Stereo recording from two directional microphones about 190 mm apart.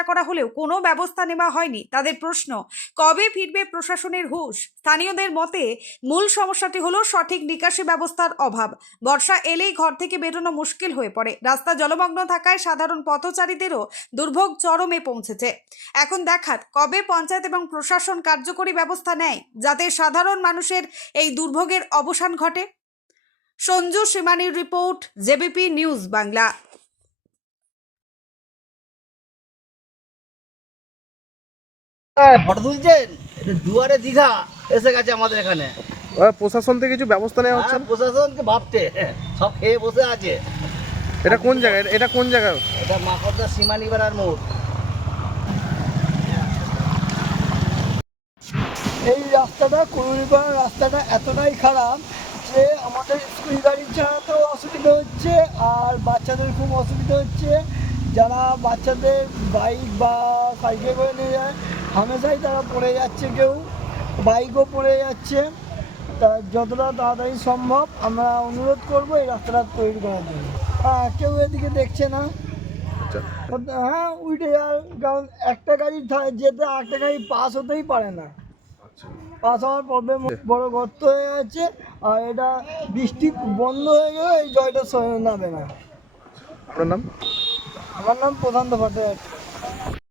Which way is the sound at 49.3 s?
35° right (ahead or behind).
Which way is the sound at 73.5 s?
40° right (ahead or behind).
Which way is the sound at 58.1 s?
40° right (ahead or behind).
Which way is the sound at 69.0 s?
35° right (ahead or behind).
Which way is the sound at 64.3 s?
40° right (ahead or behind).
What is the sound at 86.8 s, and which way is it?
Speech, 5° right (ahead or behind).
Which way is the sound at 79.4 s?
45° right (ahead or behind).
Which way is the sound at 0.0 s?
5° left (ahead or behind).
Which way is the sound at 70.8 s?
25° right (ahead or behind).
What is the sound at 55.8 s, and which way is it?
Speech, 40° right (ahead or behind).